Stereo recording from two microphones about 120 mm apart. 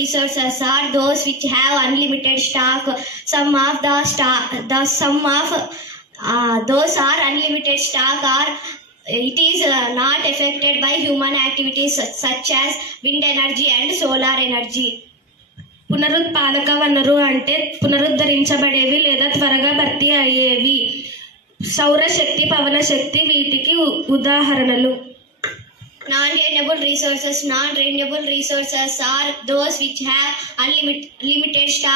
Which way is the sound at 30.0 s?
30° right (ahead or behind).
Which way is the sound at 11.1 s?
25° right (ahead or behind).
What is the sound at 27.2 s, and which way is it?
Speech, 30° right (ahead or behind).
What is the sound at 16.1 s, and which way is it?
A woman's voice, 25° right (ahead or behind).